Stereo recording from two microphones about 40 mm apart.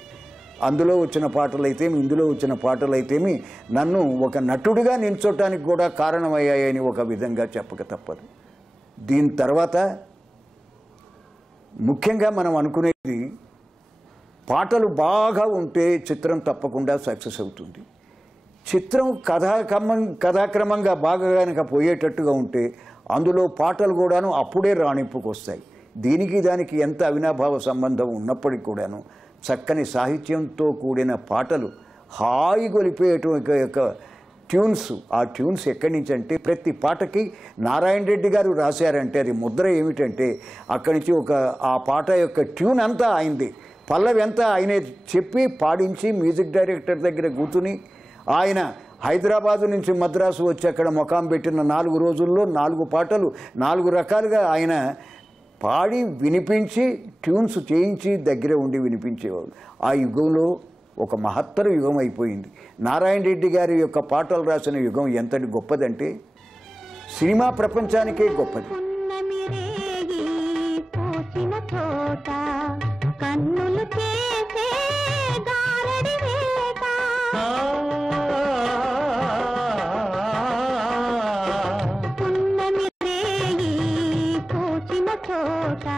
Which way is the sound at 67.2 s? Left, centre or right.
Centre.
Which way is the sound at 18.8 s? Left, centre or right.
Centre.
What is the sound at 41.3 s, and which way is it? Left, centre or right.
Speech, centre.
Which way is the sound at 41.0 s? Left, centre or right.
Right.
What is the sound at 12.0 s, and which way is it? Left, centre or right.
A man's voice, centre.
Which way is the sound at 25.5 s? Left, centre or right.
Right.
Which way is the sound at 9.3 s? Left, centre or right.
Centre.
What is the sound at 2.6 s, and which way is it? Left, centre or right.
A man's voice, centre.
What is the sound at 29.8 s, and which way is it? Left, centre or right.
A man's voice, centre.